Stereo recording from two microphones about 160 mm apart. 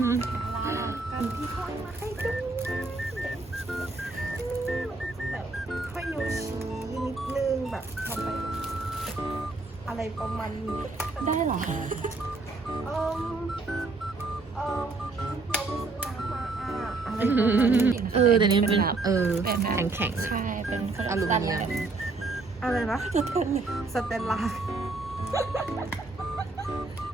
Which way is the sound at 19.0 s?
20° right (ahead or behind).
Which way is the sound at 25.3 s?
20° right (ahead or behind).